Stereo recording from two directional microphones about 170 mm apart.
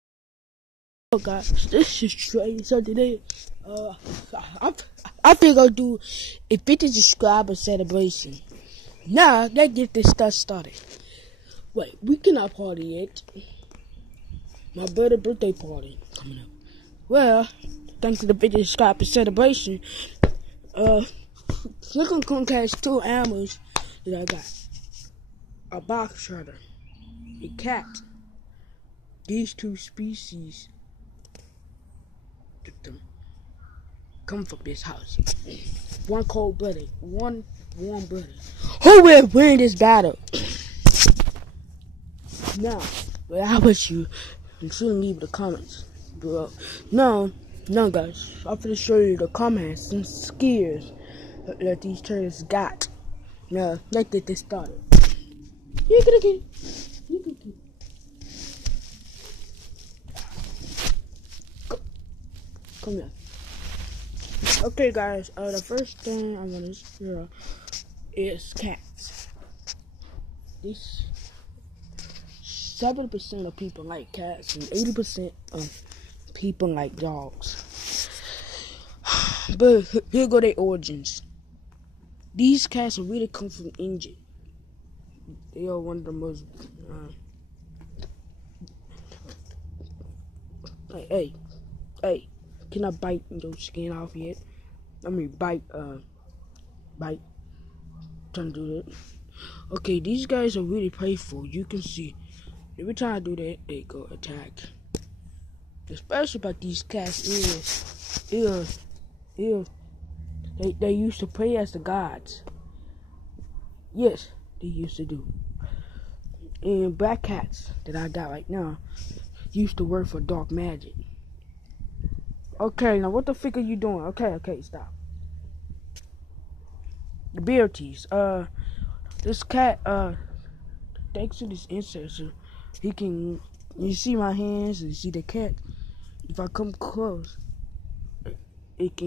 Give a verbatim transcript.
Oh guys, this is Trey. So today, uh, I I feel gonna do a fifty subscriber celebration. Now let's get this stuff started. Wait, we cannot party yet. My brother's birthday party coming up. Well, thanks to the fifty subscriber celebration, uh, we're gonna come catch two animals that I got: a box turtle, a cat. These two species come from this house. One cold blooded, one warm blooded. Who will win this battle? Now, well, how about you? You shouldn't leave the comments below. No, no, guys. I'm gonna show you the comments and scares that these turtles got. Now, let's get this started. You can get it. You can get it. Come here. Okay, guys. Uh, the first thing I'm gonna show is cats. This seventy percent of people like cats, and eighty percent of people like dogs. But here go their origins. These cats really come from India. They are one of the most. Uh, hey, hey, hey. Can I bite your skin off yet? I mean, bite, uh, bite. Trying to do that. Okay, these guys are really playful. You can see every time I do that, they go attack. The special about these cats is, is, is they they used to pray as the gods. Yes, they used to do. And black cats that I got right now used to work for dark magic. Okay, now what the frick are you doing? Okay, okay, stop. The Bearties. Uh, this cat, uh, thanks to this ancestor, he can, you see my hands, and you see the cat. If I come close, it can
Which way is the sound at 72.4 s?
50° right (ahead or behind).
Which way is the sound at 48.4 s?
5° left (ahead or behind).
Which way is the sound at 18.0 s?
45° right (ahead or behind).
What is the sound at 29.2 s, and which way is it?
Speech, 15° left (ahead or behind).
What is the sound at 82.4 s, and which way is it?
Speech, 20° left (ahead or behind).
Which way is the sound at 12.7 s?
25° right (ahead or behind).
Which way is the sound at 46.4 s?
10° right (ahead or behind).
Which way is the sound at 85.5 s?
15° left (ahead or behind).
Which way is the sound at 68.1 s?
45° right (ahead or behind).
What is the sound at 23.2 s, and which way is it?
Speech, 35° right (ahead or behind).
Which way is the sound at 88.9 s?
5° left (ahead or behind).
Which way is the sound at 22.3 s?
15° right (ahead or behind).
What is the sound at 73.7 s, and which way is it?
Speech, 25° right (ahead or behind).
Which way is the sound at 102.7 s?
15° left (ahead or behind).